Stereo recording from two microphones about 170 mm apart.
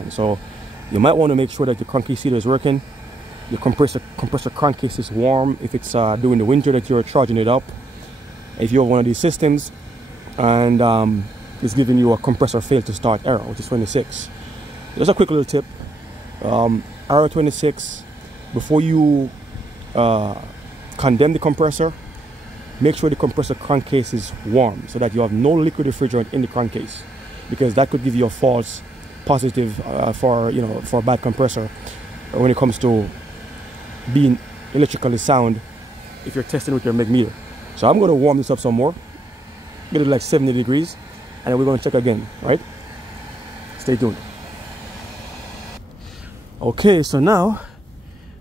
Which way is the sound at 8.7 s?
45° right (ahead or behind).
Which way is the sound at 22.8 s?
35° right (ahead or behind).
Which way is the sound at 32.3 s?
40° right (ahead or behind).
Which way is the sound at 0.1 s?
35° right (ahead or behind).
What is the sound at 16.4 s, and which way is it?
Speech, 30° right (ahead or behind).